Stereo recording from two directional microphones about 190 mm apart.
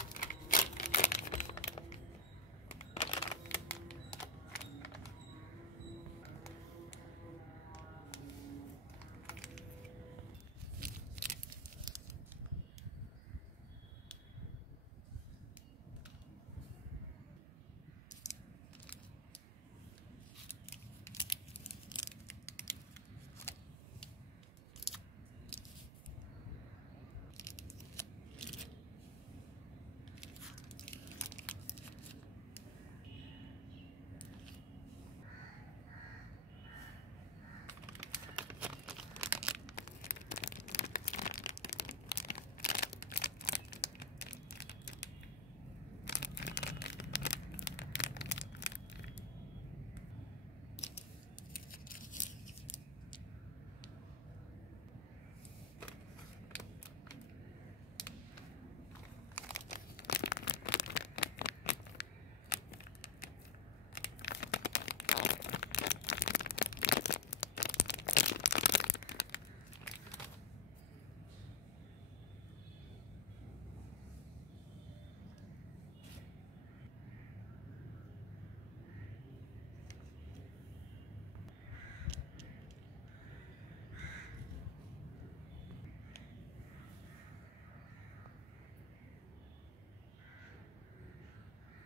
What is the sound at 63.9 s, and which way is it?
Crumpling, 65° left (ahead or behind).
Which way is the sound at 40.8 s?
40° left (ahead or behind).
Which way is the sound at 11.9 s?
20° right (ahead or behind).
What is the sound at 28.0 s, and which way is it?
Scissors, 15° left (ahead or behind).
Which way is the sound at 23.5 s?
10° left (ahead or behind).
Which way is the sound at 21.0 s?
20° left (ahead or behind).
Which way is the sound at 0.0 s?
45° left (ahead or behind).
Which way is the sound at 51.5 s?
45° left (ahead or behind).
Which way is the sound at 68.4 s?
60° left (ahead or behind).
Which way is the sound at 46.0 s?
65° left (ahead or behind).